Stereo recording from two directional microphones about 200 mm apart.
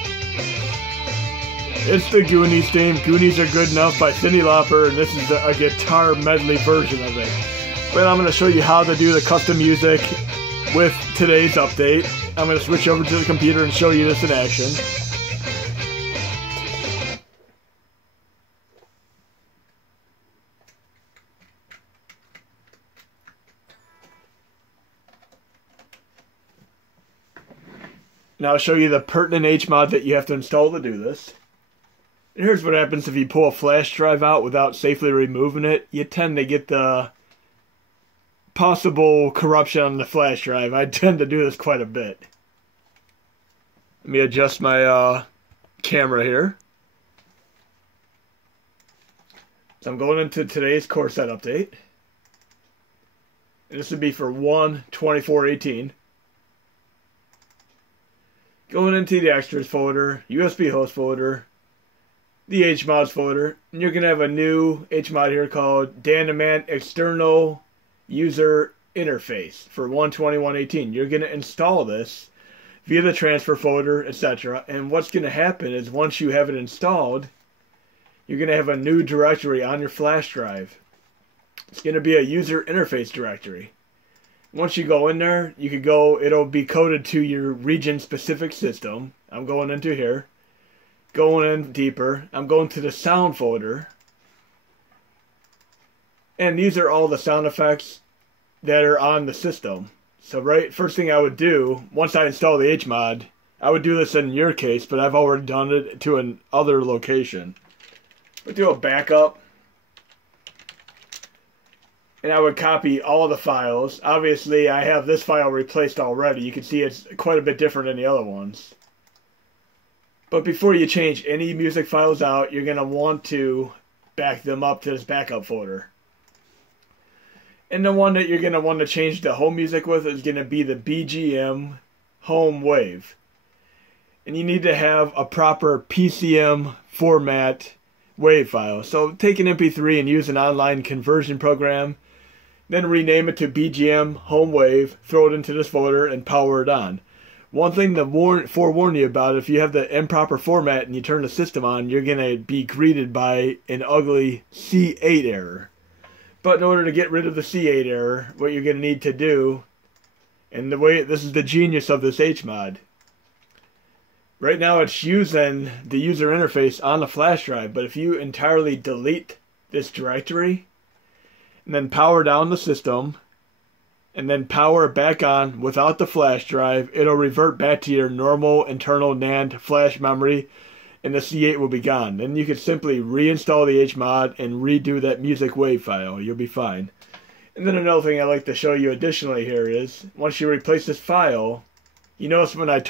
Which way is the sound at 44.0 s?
30° right (ahead or behind).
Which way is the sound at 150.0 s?
40° right (ahead or behind).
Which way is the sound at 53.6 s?
45° right (ahead or behind).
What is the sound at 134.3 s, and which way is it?
Speech, 40° right (ahead or behind).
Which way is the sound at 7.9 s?
20° right (ahead or behind).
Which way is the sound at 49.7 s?
45° right (ahead or behind).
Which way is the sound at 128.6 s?
40° right (ahead or behind).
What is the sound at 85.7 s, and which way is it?
Speech, 40° right (ahead or behind).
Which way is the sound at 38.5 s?
40° right (ahead or behind).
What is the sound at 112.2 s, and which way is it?
Speech, 40° right (ahead or behind).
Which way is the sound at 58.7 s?
45° right (ahead or behind).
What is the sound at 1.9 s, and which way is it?
Speech, 30° right (ahead or behind).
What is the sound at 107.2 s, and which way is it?
Speech, 40° right (ahead or behind).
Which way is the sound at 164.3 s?
40° right (ahead or behind).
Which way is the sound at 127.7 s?
40° right (ahead or behind).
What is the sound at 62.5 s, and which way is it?
Speech, 45° right (ahead or behind).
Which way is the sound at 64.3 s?
45° right (ahead or behind).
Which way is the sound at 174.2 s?
30° right (ahead or behind).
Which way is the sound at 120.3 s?
40° right (ahead or behind).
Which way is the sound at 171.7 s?
30° right (ahead or behind).